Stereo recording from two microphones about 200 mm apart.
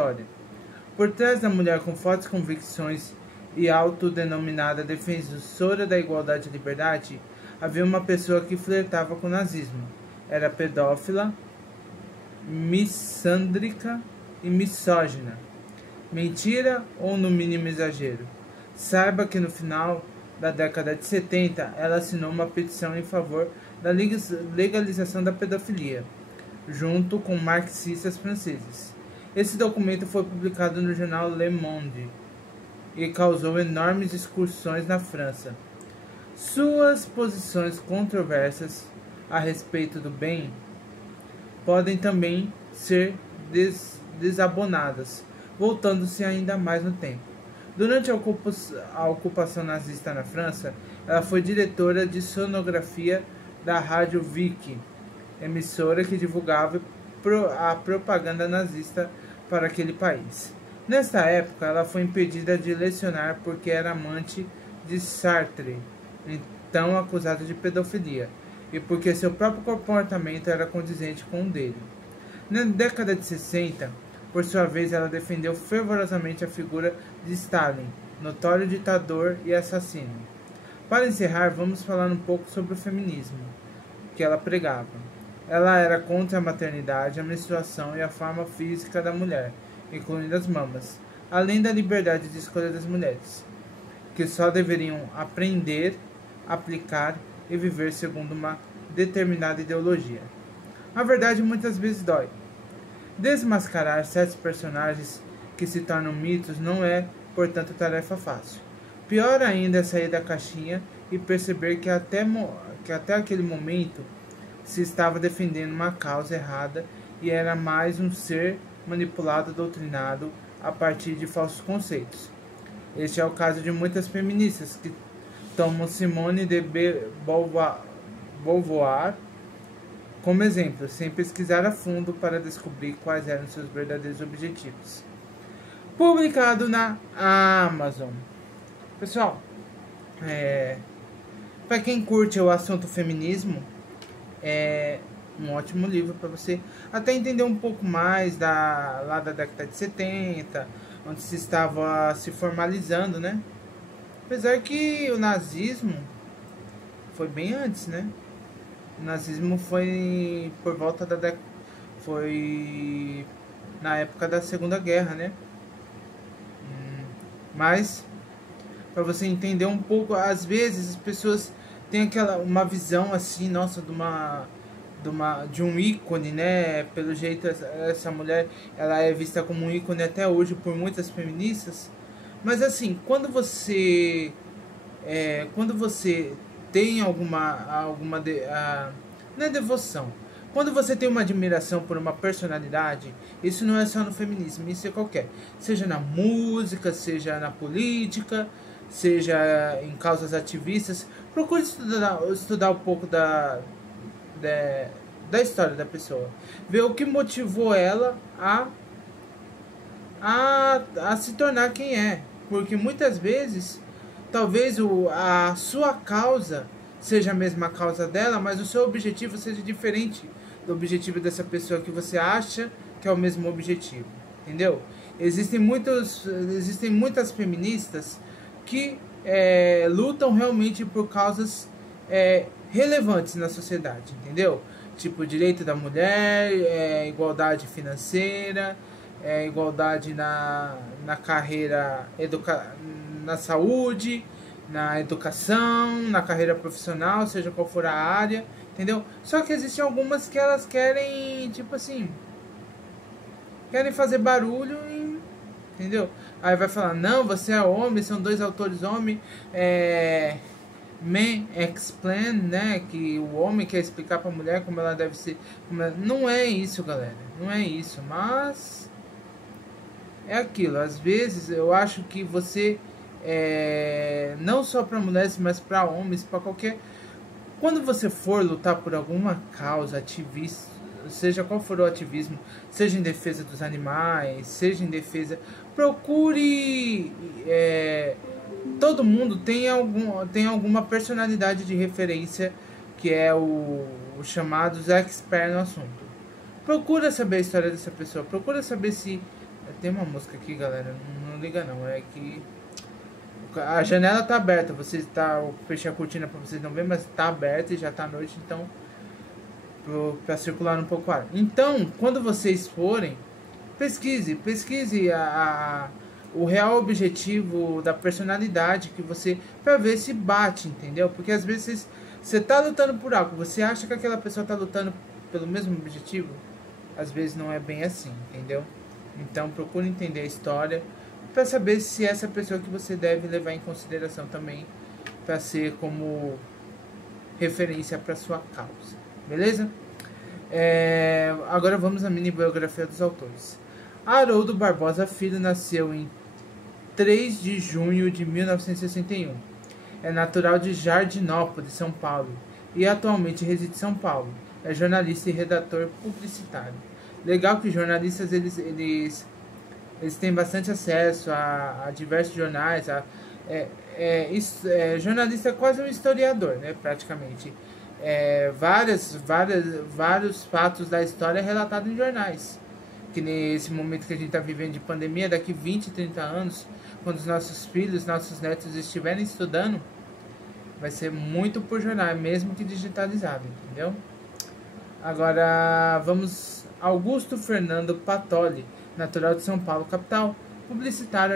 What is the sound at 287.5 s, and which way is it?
Speech, 5° left (ahead or behind).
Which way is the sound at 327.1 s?
Centre (ahead or behind).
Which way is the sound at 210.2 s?
5° left (ahead or behind).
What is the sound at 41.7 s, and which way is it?
A man's voice, 10° left (ahead or behind).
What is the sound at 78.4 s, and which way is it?
Speech, 10° left (ahead or behind).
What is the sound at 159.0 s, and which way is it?
Speech, 5° left (ahead or behind).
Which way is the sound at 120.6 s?
10° left (ahead or behind).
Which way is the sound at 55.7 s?
10° left (ahead or behind).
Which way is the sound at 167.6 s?
Centre (ahead or behind).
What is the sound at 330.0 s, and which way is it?
Speech, centre (ahead or behind).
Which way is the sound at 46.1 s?
10° left (ahead or behind).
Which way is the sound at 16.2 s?
10° left (ahead or behind).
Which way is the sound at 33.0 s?
5° left (ahead or behind).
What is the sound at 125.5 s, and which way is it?
Speech, 10° left (ahead or behind).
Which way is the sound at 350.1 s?
5° left (ahead or behind).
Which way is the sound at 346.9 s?
5° left (ahead or behind).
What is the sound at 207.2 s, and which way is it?
Speech, centre (ahead or behind).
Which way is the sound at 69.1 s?
10° left (ahead or behind).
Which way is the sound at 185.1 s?
Centre (ahead or behind).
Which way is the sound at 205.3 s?
Centre (ahead or behind).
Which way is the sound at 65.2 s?
5° left (ahead or behind).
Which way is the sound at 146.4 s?
5° left (ahead or behind).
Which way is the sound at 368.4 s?
Centre (ahead or behind).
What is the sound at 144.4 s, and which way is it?
Speech, 5° left (ahead or behind).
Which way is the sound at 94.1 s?
10° left (ahead or behind).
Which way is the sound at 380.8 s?
5° left (ahead or behind).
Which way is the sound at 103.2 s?
10° left (ahead or behind).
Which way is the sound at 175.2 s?
Centre (ahead or behind).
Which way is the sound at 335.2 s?
Centre (ahead or behind).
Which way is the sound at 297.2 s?
Centre (ahead or behind).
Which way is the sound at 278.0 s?
5° left (ahead or behind).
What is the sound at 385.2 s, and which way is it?
Speech, 5° left (ahead or behind).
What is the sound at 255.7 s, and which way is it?
Speech, centre (ahead or behind).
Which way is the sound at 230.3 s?
5° left (ahead or behind).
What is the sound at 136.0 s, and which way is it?
Speech, 10° left (ahead or behind).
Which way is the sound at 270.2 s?
Centre (ahead or behind).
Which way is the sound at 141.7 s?
5° left (ahead or behind).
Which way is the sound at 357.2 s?
5° left (ahead or behind).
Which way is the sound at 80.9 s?
5° left (ahead or behind).